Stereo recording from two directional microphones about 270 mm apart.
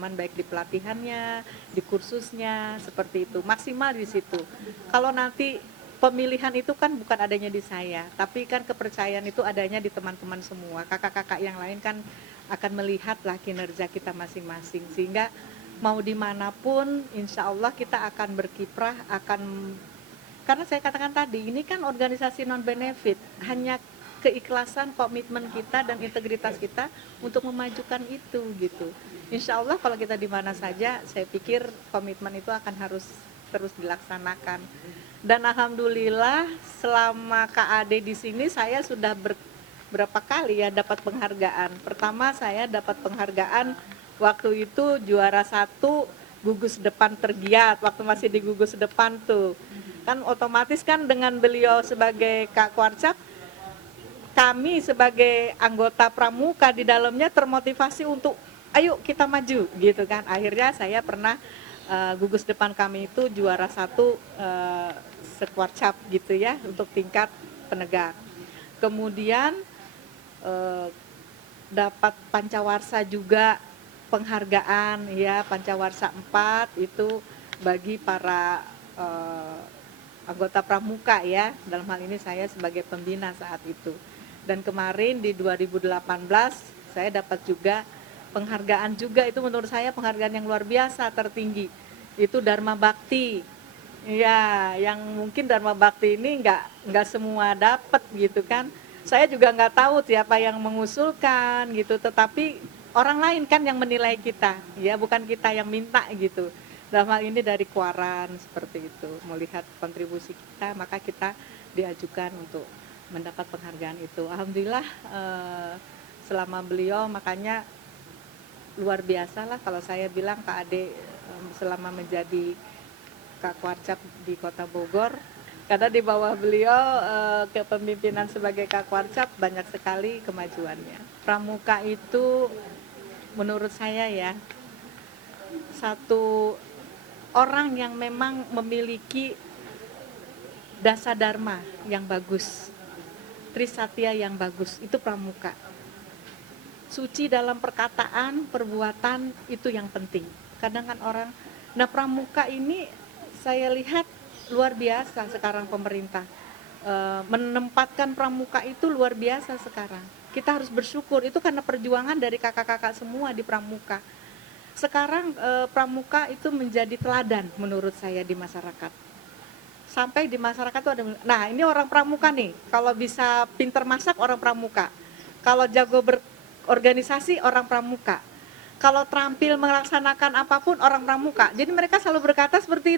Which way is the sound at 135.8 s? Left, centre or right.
Centre.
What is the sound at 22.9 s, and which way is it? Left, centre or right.
A woman's voice, centre.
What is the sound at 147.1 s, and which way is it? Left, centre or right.
Speech, centre.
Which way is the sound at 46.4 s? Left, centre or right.
Centre.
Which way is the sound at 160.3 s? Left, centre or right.
Centre.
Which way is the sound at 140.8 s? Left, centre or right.
Centre.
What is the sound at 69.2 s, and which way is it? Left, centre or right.
A woman's voice, centre.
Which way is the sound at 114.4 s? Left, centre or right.
Centre.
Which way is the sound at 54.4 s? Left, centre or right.
Centre.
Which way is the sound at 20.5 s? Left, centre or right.
Centre.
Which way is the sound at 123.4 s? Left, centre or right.
Centre.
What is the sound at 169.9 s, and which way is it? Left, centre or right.
A woman's voice, centre.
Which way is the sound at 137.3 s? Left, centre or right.
Centre.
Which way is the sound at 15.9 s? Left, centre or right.
Centre.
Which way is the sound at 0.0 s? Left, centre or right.
Centre.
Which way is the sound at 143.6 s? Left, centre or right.
Centre.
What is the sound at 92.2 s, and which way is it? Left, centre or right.
A woman's voice, centre.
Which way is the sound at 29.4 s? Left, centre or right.
Centre.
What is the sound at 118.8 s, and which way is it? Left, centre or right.
Speech, centre.